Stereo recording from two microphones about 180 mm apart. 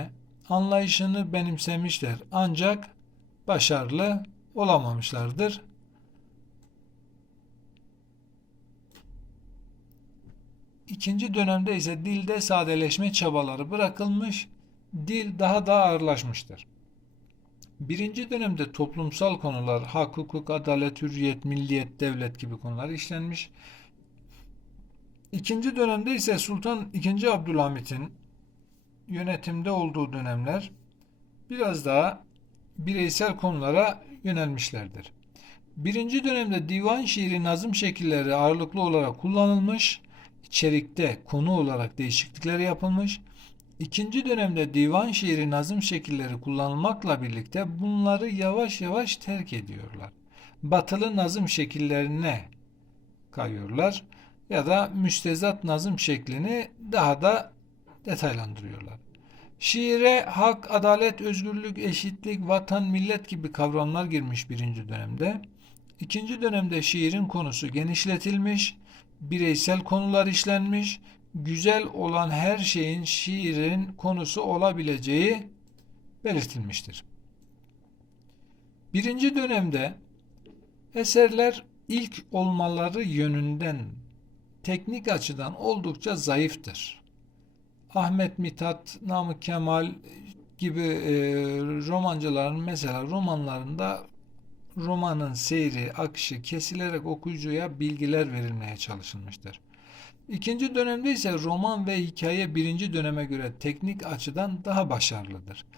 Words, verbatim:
anlayışını benimsemişler ancak başarılı olamamışlardır. İkinci dönemde ise dilde sadeleşme çabaları bırakılmış, dil daha da ağırlaşmıştır. Birinci dönemde toplumsal konular, hak, hukuk, adalet, hürriyet, milliyet, devlet gibi konular işlenmiş. İkinci dönemde ise Sultan ikinci. Abdülhamit'in yönetimde olduğu dönemler biraz daha bireysel konulara yönelmişlerdir. Birinci dönemde divan şiiri nazım şekilleri ağırlıklı olarak kullanılmış, içerikte konu olarak değişiklikler yapılmış. İkinci dönemde divan şiiri nazım şekilleri kullanılmakla birlikte bunları yavaş yavaş terk ediyorlar. Batılı nazım şekillerine kayıyorlar ya da müstezat nazım şeklini daha da detaylandırıyorlar. Şiire hak, adalet, özgürlük, eşitlik, vatan, millet gibi kavramlar girmiş birinci dönemde. İkinci dönemde şiirin konusu genişletilmiş, bireysel konular işlenmiş, güzel olan her şeyin şiirin konusu olabileceği belirtilmiştir. Birinci dönemde eserler ilk olmaları yönünden teknik açıdan oldukça zayıftır. Ahmet Mithat, Namık Kemal gibi e, romancıların mesela romanlarında romanın seyri, akışı kesilerek okuyucuya bilgiler verilmeye çalışılmıştır. İkinci dönemde ise roman ve hikaye birinci döneme göre teknik açıdan daha başarılıdır.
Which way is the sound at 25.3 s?
10° right (ahead or behind).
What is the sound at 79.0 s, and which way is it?
Speech, 25° right (ahead or behind).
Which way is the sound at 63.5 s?
20° right (ahead or behind).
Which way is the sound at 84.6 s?
25° right (ahead or behind).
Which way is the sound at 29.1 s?
5° right (ahead or behind).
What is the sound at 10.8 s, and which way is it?
Speech, 25° right (ahead or behind).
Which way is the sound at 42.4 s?
15° right (ahead or behind).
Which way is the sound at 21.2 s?
20° right (ahead or behind).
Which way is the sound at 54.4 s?
20° right (ahead or behind).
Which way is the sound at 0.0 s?
25° right (ahead or behind).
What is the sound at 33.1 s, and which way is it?
A man's voice, 20° right (ahead or behind).